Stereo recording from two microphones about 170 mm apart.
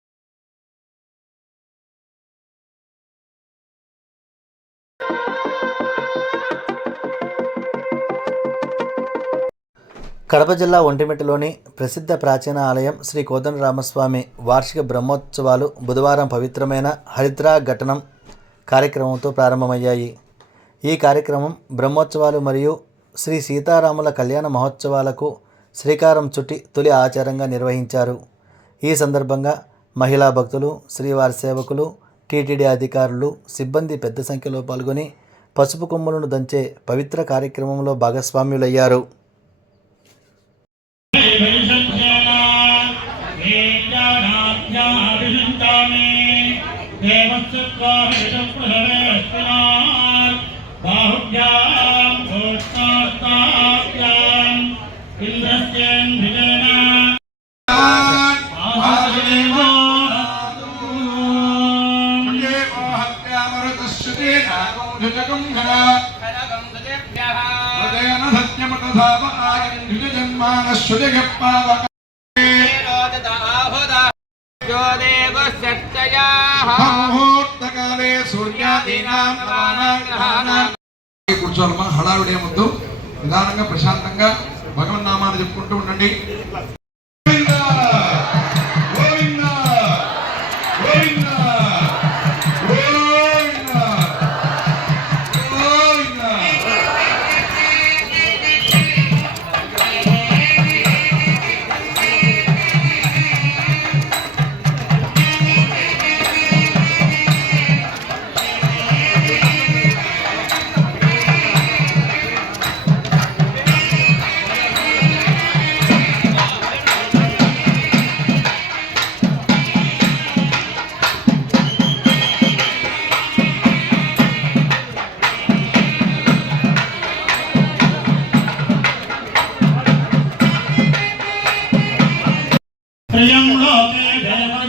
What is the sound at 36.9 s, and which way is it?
Speech, 20° left (ahead or behind).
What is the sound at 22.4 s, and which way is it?
Speech, 20° left (ahead or behind).